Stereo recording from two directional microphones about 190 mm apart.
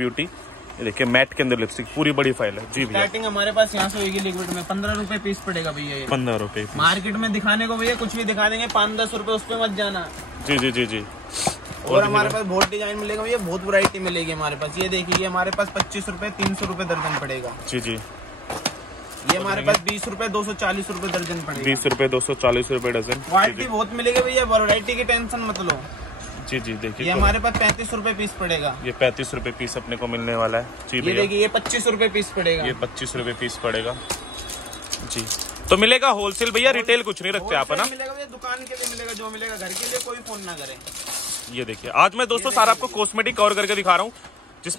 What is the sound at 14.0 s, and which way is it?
Speech, 30° right (ahead or behind).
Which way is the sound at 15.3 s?
15° right (ahead or behind).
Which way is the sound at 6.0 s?
Centre (ahead or behind).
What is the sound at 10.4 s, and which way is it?
Speech, 5° right (ahead or behind).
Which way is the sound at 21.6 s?
10° right (ahead or behind).